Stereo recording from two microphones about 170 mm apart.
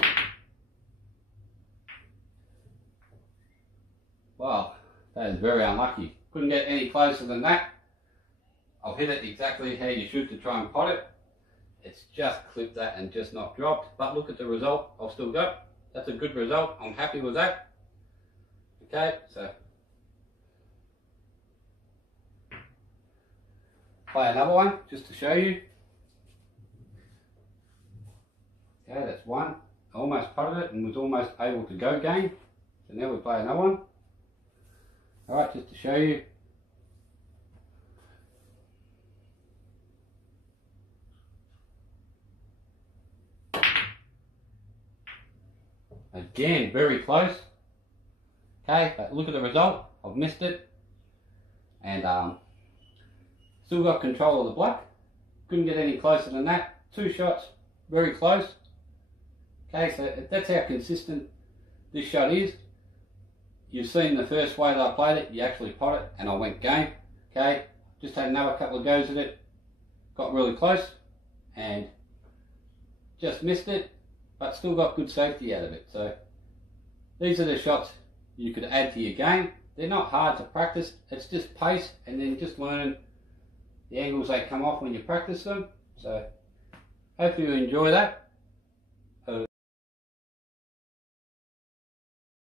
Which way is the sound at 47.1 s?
30° right (ahead or behind).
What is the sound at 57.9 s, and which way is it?
Speech, 25° right (ahead or behind).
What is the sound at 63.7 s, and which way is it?
Speech, 30° right (ahead or behind).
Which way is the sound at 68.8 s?
30° right (ahead or behind).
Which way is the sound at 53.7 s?
30° right (ahead or behind).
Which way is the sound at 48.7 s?
40° right (ahead or behind).